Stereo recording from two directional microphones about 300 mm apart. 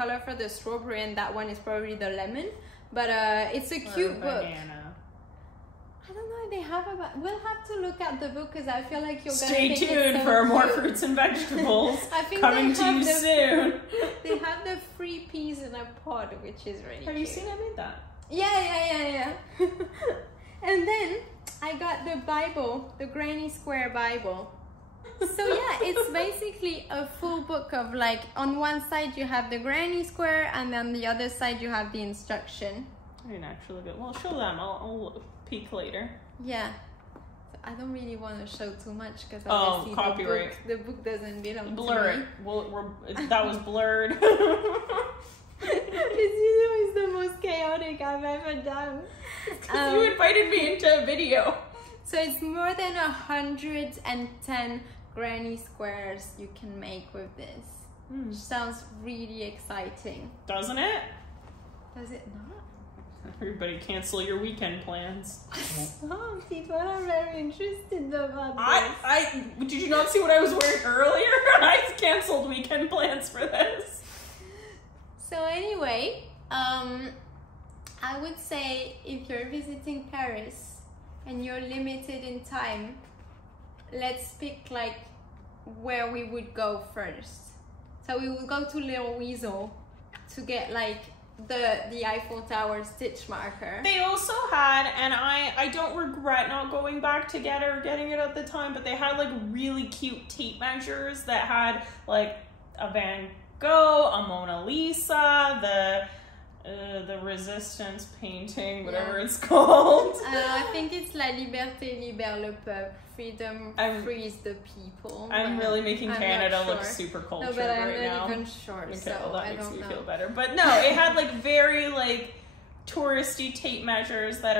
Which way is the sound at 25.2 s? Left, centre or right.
Centre.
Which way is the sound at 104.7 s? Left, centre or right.
Centre.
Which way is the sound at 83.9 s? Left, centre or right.
Centre.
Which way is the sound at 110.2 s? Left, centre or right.
Centre.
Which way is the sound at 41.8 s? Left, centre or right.
Centre.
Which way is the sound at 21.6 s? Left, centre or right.
Centre.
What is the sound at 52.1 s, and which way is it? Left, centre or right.
A woman's voice, centre.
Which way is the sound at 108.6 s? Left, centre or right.
Centre.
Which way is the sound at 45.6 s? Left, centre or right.
Centre.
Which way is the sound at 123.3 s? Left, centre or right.
Centre.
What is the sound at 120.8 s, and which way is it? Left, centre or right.
A woman's voice, centre.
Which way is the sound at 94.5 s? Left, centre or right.
Centre.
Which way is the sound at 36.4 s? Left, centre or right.
Centre.